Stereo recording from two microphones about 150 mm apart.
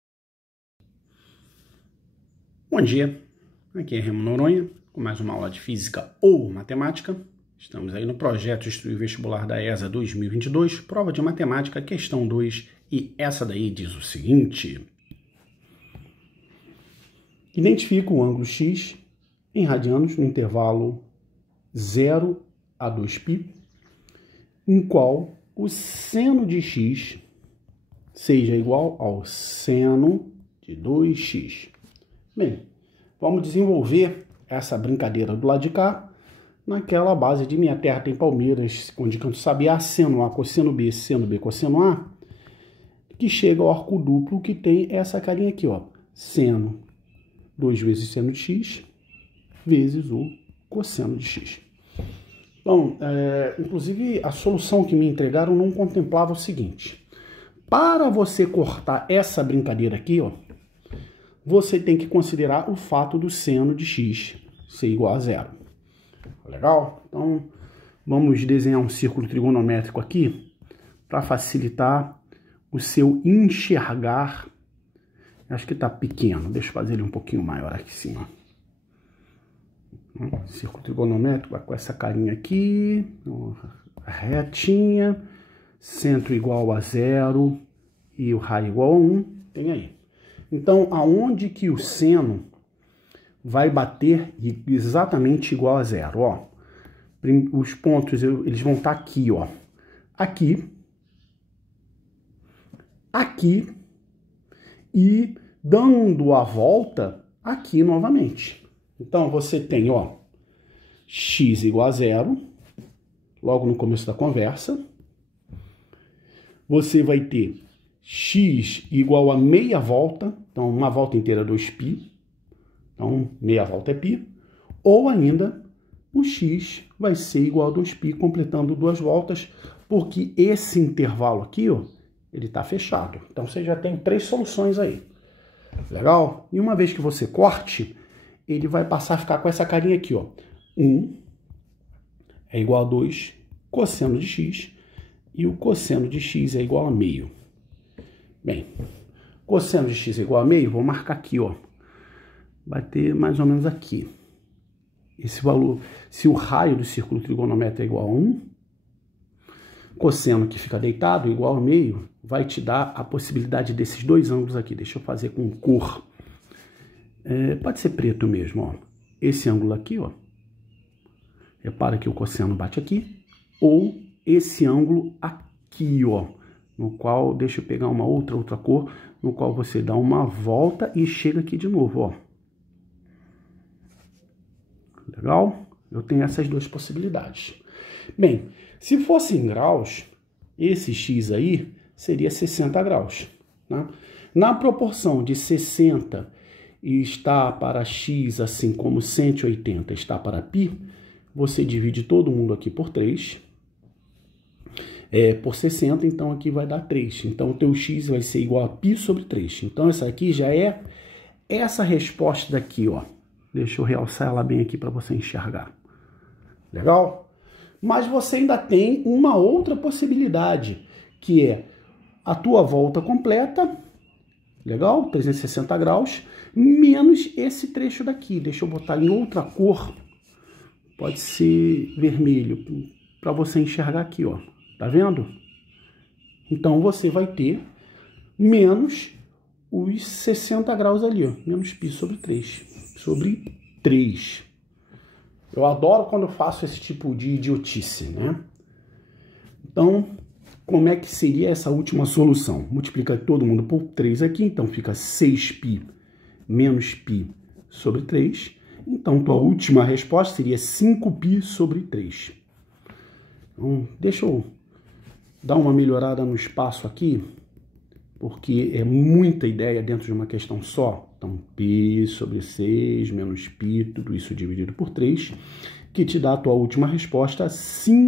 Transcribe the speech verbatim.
Bom dia, aqui é Remo Noronha, com mais uma aula de Física ou Matemática. Estamos aí no projeto Instruir Vestibular da E S A dois mil e vinte e dois, prova de Matemática, questão dois, e essa daí diz o seguinte. Identifica o ângulo x em radianos no intervalo zero a dois π, em qual o seno de x seja igual ao seno de dois x. Bem, vamos desenvolver essa brincadeira do lado de cá naquela base de minha terra tem palmeiras, onde canto sabiá, seno A, cosseno B, seno B, cosseno A, que chega ao arco duplo que tem essa carinha aqui, ó, seno dois vezes seno de x vezes o cosseno de x. Então, é, inclusive a solução que me entregaram não contemplava o seguinte: para você cortar essa brincadeira aqui, ó, você tem que considerar o fato do seno de x ser igual a zero. Legal? Então, vamos desenhar um círculo trigonométrico aqui para facilitar o seu enxergar. Acho que está pequeno. Deixa eu fazer ele um pouquinho maior aqui em cima. Círculo trigonométrico com essa carinha aqui, retinha, centro igual a zero e o raio igual a um. Tem aí. Então, aonde que o seno vai bater exatamente igual a zero? Ó, os pontos eles vão estar aqui, ó, aqui, aqui e dando a volta aqui novamente. Então, você tem, ó, x igual a zero, logo no começo da conversa. Você vai ter x igual a meia volta, então uma volta inteira é dois π, então meia volta é π, ou ainda o x vai ser igual a dois π, completando duas voltas, porque esse intervalo aqui, ó, ele está fechado. Então você já tem três soluções aí. Legal? E uma vez que você corte, ele vai passar a ficar com essa carinha aqui, ó. um é igual a dois cosseno de x, e o cosseno de x é igual a meio. Bem, cosseno de x é igual a meio, vou marcar aqui, ó. Vai ter mais ou menos aqui. Esse valor, se o raio do círculo trigonométrico é igual a um, cosseno que fica deitado igual a meio, vai te dar a possibilidade desses dois ângulos aqui. Deixa eu fazer com cor. É, pode ser preto mesmo, ó. Esse ângulo aqui, ó. Repara que o cosseno bate aqui. Ou esse ângulo aqui, ó. No qual, deixa eu pegar uma outra, outra cor, no qual você dá uma volta e chega aqui de novo, ó. Legal? Eu tenho essas duas possibilidades. Bem, se fosse em graus, esse x aí seria sessenta graus, né? Na proporção de sessenta está para x, assim como cento e oitenta está para π, você divide todo mundo aqui por três. É, por sessenta, então aqui vai dar três. Então o teu x vai ser igual a π sobre três. Então essa aqui já é essa resposta daqui, ó. Deixa eu realçar ela bem aqui para você enxergar. Legal? Mas você ainda tem uma outra possibilidade, que é a tua volta completa, legal? trezentos e sessenta graus, menos esse trecho daqui. Deixa eu botar em outra cor. Pode ser vermelho, para você enxergar aqui, ó. Tá vendo? Então, você vai ter menos os sessenta graus ali, ó. Menos π sobre três. Sobre três. Eu adoro quando eu faço esse tipo de idiotice, né? Então, como é que seria essa última solução? Multiplica todo mundo por três aqui, então fica seis π menos π sobre três. Então, tua última resposta seria cinco π sobre três. Então, deixa eu dar uma melhorada no espaço aqui, porque é muita ideia dentro de uma questão só. Então, π sobre seis menos π, tudo isso dividido por três, que te dá a tua última resposta, cinco.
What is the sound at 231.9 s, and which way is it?
A man's voice, 20° left (ahead or behind).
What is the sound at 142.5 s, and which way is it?
Speech, 45° left (ahead or behind).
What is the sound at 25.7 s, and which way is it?
Speech, 35° left (ahead or behind).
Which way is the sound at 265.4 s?
30° left (ahead or behind).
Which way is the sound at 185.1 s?
15° left (ahead or behind).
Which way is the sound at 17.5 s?
30° left (ahead or behind).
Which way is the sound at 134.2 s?
25° left (ahead or behind).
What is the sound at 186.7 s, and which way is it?
Speech, 35° left (ahead or behind).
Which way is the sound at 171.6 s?
20° left (ahead or behind).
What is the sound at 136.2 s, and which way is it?
Speech, 20° left (ahead or behind).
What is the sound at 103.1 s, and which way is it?
Speech, 20° left (ahead or behind).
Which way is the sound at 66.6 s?
25° left (ahead or behind).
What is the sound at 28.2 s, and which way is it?
Speech, 40° left (ahead or behind).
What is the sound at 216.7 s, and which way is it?
Speech, 25° left (ahead or behind).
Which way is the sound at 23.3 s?
30° left (ahead or behind).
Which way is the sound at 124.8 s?
30° left (ahead or behind).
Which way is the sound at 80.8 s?
25° left (ahead or behind).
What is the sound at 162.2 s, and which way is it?
Speech, 20° left (ahead or behind).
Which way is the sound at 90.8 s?
20° left (ahead or behind).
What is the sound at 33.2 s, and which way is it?
Speech, 30° left (ahead or behind).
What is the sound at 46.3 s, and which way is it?
Speech, 35° left (ahead or behind).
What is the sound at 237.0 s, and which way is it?
Speech, 35° left (ahead or behind).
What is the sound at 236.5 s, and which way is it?
Speech, 20° left (ahead or behind).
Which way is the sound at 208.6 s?
35° left (ahead or behind).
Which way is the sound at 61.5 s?
35° left (ahead or behind).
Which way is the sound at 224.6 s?
25° left (ahead or behind).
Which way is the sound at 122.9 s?
35° left (ahead or behind).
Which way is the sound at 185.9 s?
15° left (ahead or behind).